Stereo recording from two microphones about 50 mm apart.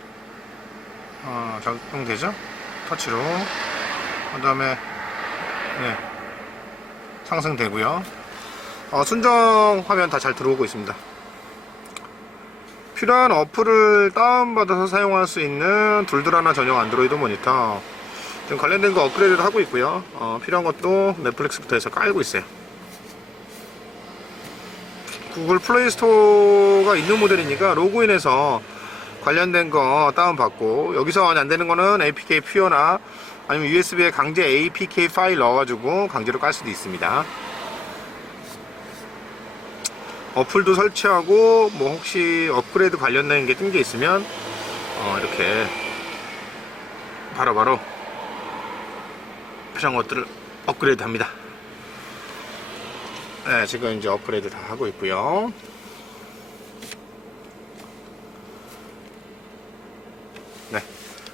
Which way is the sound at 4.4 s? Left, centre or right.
Centre.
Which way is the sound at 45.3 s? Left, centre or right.
Centre.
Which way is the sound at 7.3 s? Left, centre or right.
Centre.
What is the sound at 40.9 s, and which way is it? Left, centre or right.
Speech, centre.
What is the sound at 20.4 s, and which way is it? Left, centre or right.
Speech, centre.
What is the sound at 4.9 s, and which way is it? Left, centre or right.
Vehicle, centre.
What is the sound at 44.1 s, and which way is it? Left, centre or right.
Air conditioning, right.